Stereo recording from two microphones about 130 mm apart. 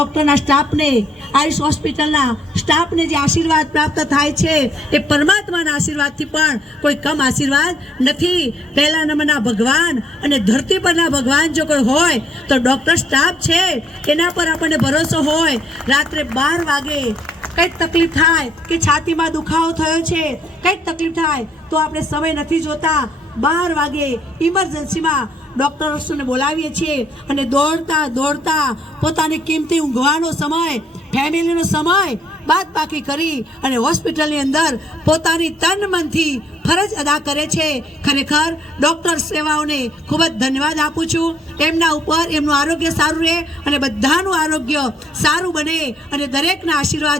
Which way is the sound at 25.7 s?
35° left (ahead or behind).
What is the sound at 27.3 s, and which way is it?
A man's voice, 5° left (ahead or behind).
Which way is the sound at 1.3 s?
Centre (ahead or behind).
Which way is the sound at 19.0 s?
5° right (ahead or behind).